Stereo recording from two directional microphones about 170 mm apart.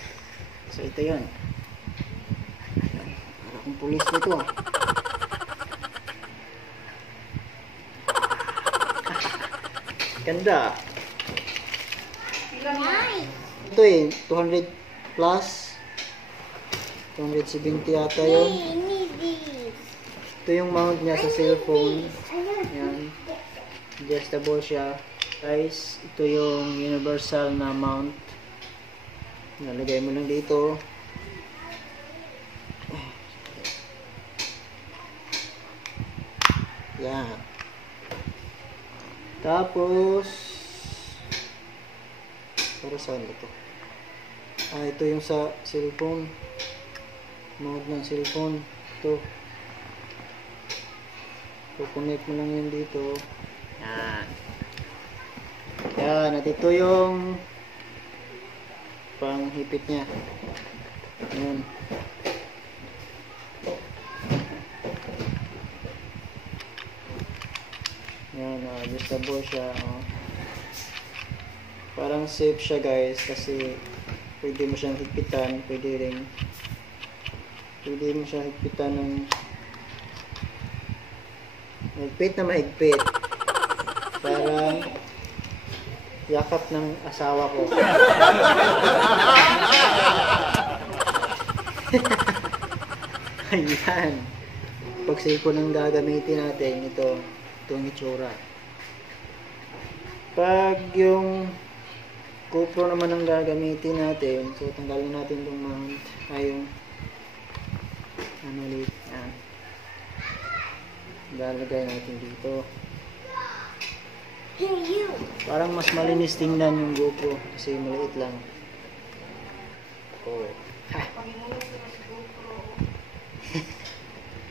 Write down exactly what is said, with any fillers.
So ito yun. Para akong pulis nito ah. Ganda. Ito eh, two hundred plus. two seventy yata yun. Ito yung mount niya sa cellphone. Yan. Adjustable siya. Guys, ito yung universal na mount. Nalagay mo lang dito. Yan. Tapos para saan ito? Ah, ito yung sa cellphone. Mount ng cellphone. Ito. Kukonect mo lang yun dito. Yan. Yan. At ito yung pang hipit niya. Yan. Yan. Adjustable siya. Oh. Parang safe siya guys. Kasi pwede mo siyang higpitan. Pwede rin. Pwede mo siyang higpitan ng mahigpit na mahigpit. Parang yakap ng asawa ko. Ayan. Pag siko nang gagamitin natin, ito, itong itsura. Pag yung GoPro naman ang gagamitin natin, so tanggalin natin itong mount, ay yung ano ulit, yan. Lalagay natin dito. Parang mas malinis tingnan yung GoPro kasi maliit lang. Oh. Ha.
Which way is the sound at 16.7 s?
20° left (ahead or behind).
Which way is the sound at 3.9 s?
5° right (ahead or behind).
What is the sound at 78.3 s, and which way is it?
Speech, centre (ahead or behind).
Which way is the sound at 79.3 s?
Centre (ahead or behind).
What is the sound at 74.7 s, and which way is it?
Speech, centre (ahead or behind).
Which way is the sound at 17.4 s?
Centre (ahead or behind).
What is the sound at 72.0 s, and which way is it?
Speech, centre (ahead or behind).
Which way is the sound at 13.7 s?
Centre (ahead or behind).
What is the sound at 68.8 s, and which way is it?
Speech, centre (ahead or behind).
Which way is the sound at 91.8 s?
Centre (ahead or behind).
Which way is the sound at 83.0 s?
Centre (ahead or behind).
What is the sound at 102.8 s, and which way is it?
A man's voice, centre (ahead or behind).